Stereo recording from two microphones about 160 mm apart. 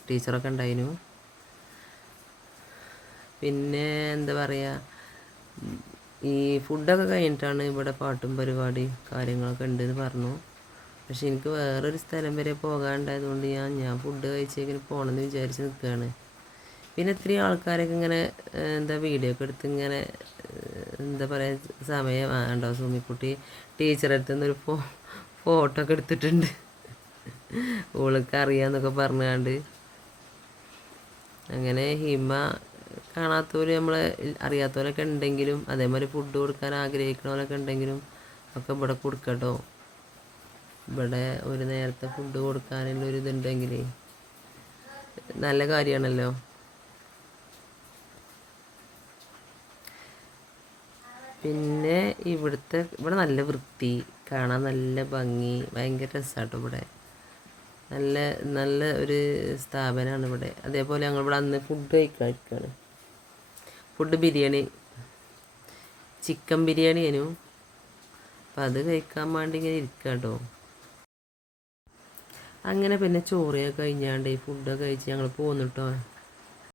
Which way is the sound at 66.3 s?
5° right (ahead or behind).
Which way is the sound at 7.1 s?
Centre (ahead or behind).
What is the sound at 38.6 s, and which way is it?
Speech, centre (ahead or behind).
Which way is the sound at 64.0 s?
5° right (ahead or behind).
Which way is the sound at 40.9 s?
5° right (ahead or behind).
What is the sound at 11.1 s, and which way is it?
Speech, centre (ahead or behind).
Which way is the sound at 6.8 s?
15° left (ahead or behind).